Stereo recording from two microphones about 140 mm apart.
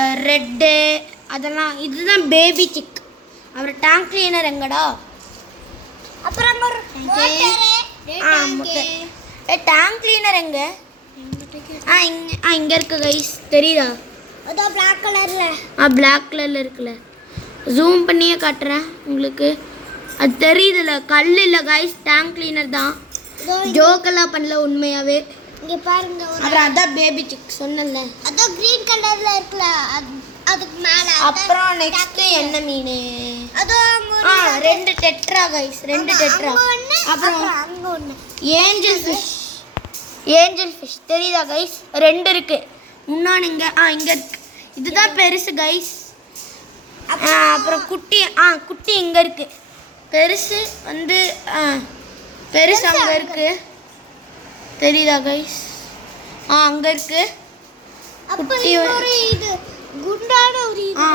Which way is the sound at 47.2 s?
15° left (ahead or behind).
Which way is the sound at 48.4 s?
15° left (ahead or behind).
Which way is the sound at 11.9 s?
20° left (ahead or behind).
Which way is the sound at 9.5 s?
20° left (ahead or behind).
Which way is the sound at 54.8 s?
25° left (ahead or behind).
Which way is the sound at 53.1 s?
20° left (ahead or behind).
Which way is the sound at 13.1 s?
5° left (ahead or behind).